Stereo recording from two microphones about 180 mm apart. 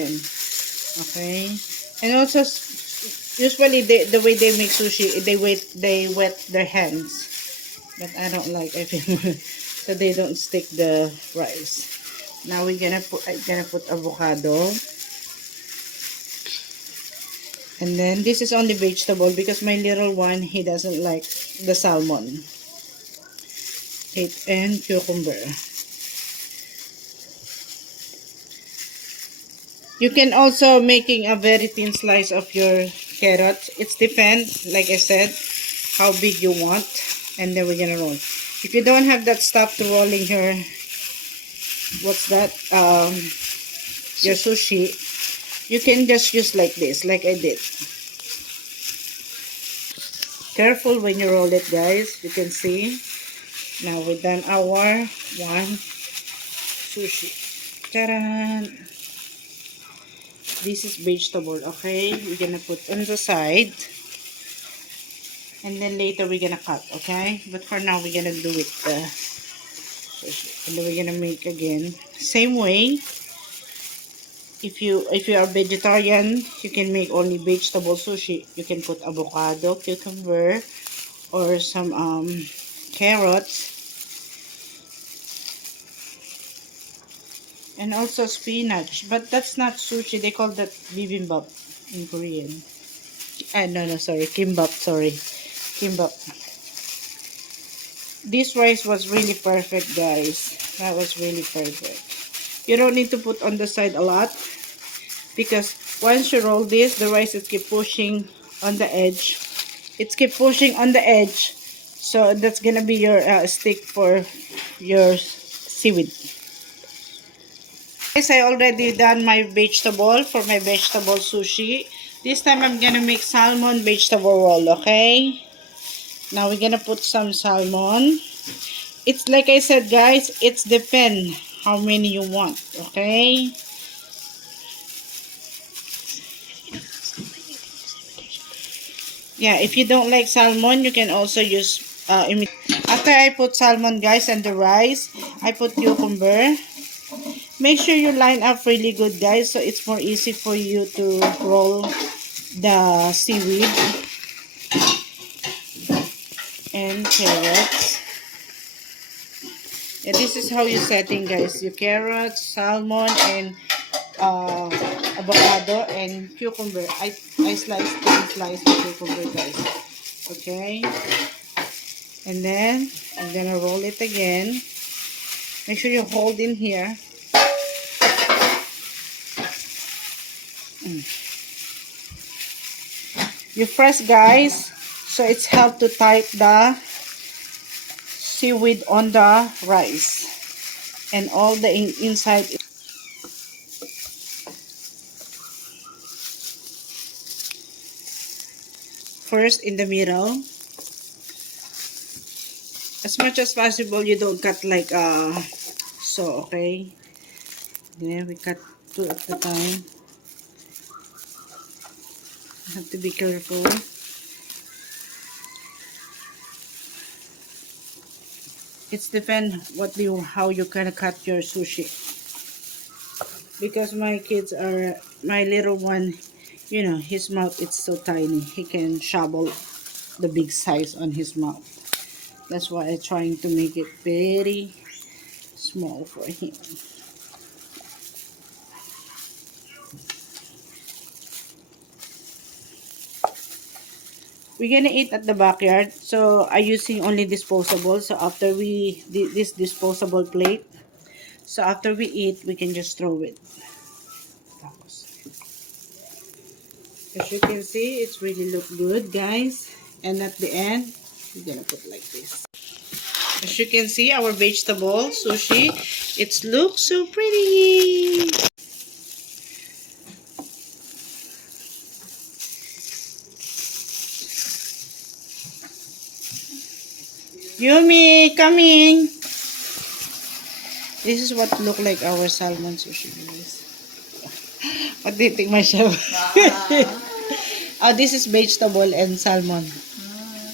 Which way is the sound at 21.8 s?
50° right (ahead or behind).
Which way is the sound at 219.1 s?
65° right (ahead or behind).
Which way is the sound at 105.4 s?
60° right (ahead or behind).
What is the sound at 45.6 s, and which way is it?
Speech, 70° right (ahead or behind).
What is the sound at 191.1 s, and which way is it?
Speech, 50° right (ahead or behind).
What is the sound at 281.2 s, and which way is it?
Speech, 55° right (ahead or behind).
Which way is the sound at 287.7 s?
45° right (ahead or behind).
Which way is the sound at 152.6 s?
50° right (ahead or behind).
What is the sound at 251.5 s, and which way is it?
Speech, 55° right (ahead or behind).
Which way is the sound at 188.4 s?
65° right (ahead or behind).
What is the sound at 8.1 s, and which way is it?
Speech, 55° right (ahead or behind).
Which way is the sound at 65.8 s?
80° right.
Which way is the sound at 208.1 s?
70° right (ahead or behind).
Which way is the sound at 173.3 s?
50° right (ahead or behind).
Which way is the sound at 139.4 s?
60° right (ahead or behind).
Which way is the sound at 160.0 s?
45° right (ahead or behind).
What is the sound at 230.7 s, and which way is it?
Speech, 40° right (ahead or behind).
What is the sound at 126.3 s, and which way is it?
Speech, 50° right (ahead or behind).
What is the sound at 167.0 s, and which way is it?
Speech, 35° right (ahead or behind).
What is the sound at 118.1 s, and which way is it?
Speech, 60° right (ahead or behind).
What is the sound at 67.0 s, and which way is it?
Speech, 60° right (ahead or behind).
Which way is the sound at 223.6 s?
40° right (ahead or behind).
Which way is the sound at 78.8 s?
45° right (ahead or behind).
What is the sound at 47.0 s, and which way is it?
Sizzle, 85° right.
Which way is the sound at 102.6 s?
65° right (ahead or behind).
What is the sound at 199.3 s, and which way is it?
Speech, 55° right (ahead or behind).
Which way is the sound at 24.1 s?
60° right (ahead or behind).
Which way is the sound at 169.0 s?
20° right (ahead or behind).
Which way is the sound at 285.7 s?
45° right (ahead or behind).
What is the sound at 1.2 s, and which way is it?
Speech, 65° right (ahead or behind).